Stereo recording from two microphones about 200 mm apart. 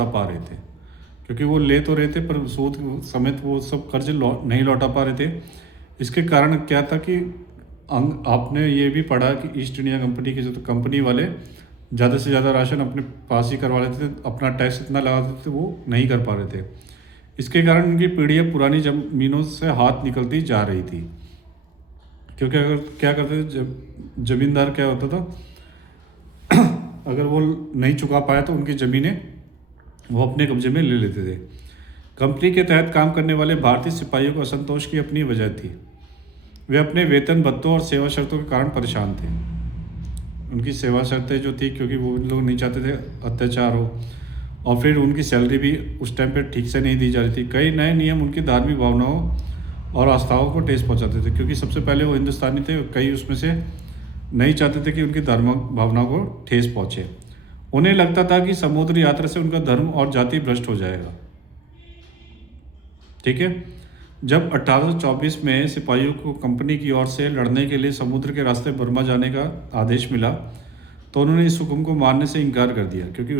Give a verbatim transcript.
पा रहे थे, क्योंकि वो ले तो रहे थे पर सूद समेत वो सब कर्ज लौ, नहीं लौटा पा रहे थे। इसके कारण क्या था कि आपने ये भी पढ़ा कि ईस्ट इंडिया कंपनी के जो तो कंपनी वाले ज़्यादा से ज़्यादा राशन अपने पास ही करवा लेते थे, अपना टैक्स इतना लगा देते थे वो नहीं कर पा रहे थे। इसके कारण उनकी पीढ़ियाँ पुरानी ज़मीनों से हाथ निकलती जा रही थी, क्योंकि अगर क्या करते थे जब ज़मींदार क्या होता था, अगर वो नहीं चुका पाया तो उनकी ज़मीनें वो अपने कब्जे में ले लेते थे। कंपनी के तहत काम करने वाले भारतीय सिपाहियों को असंतोष की अपनी वजह थी। वे अपने वेतन भत्तों और सेवा शर्तों के कारण परेशान थे। उनकी सेवा शर्तें जो थी, क्योंकि वो लोग नहीं चाहते थे अत्याचार हो, और फिर उनकी सैलरी भी उस टाइम पे ठीक से नहीं दी जा रही थी। कई नए नियम उनकी धार्मिक भावनाओं और आस्थाओं को ठेस पहुंचाते थे, क्योंकि सबसे पहले वो हिंदुस्तानी थे, कई उसमें से नहीं चाहते थे कि उनकी धार्मिक भावनाओं को ठेस पहुँचे। उन्हें लगता था कि समुद्र यात्रा से उनका धर्म और जाति भ्रष्ट हो जाएगा। ठीक है, जब अठारह सौ चौबीस में सिपाहियों को कंपनी की ओर से लड़ने के लिए समुद्र के रास्ते बर्मा जाने का आदेश मिला, तो उन्होंने इस हुक्म को मानने से इनकार कर दिया, क्योंकि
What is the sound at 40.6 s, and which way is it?
A man's voice, 55° right (ahead or behind).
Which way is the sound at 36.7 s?
55° right (ahead or behind).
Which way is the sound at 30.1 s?
55° right (ahead or behind).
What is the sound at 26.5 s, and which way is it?
A man's voice, 55° right (ahead or behind).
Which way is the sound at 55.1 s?
55° right (ahead or behind).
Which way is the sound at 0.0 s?
55° right (ahead or behind).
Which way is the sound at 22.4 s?
55° right (ahead or behind).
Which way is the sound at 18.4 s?
55° right (ahead or behind).